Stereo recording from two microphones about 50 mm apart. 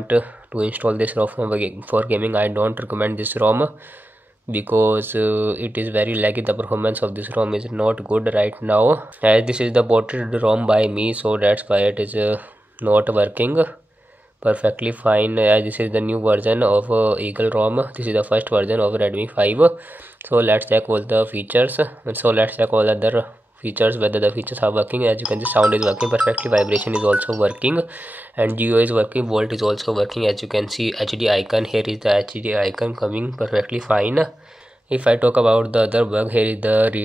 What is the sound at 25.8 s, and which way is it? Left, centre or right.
Speech, centre.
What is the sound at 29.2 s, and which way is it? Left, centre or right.
Speech, centre.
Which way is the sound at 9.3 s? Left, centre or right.
Right.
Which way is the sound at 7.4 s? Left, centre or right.
Centre.